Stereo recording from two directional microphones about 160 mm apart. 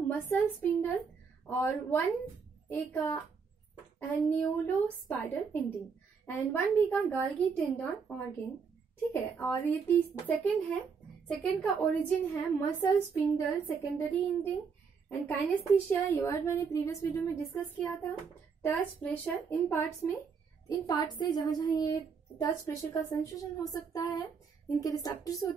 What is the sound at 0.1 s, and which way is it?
A woman's voice, 10° left (ahead or behind).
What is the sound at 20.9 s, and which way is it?
Speech, 25° left (ahead or behind).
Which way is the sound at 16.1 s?
20° left (ahead or behind).